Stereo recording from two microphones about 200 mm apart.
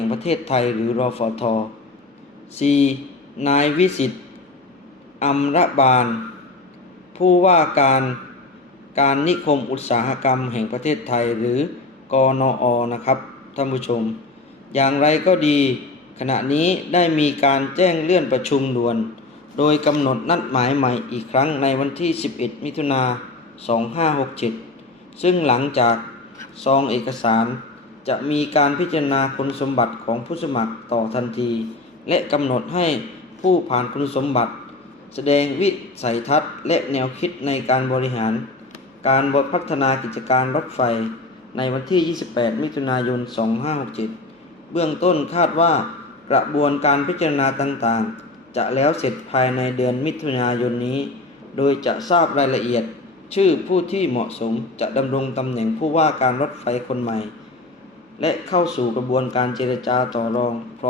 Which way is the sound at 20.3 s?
30° left (ahead or behind).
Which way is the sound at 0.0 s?
30° left (ahead or behind).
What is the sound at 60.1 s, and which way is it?
Speech, 35° left (ahead or behind).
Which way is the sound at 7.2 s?
35° left (ahead or behind).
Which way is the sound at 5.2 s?
35° left (ahead or behind).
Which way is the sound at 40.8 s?
30° left (ahead or behind).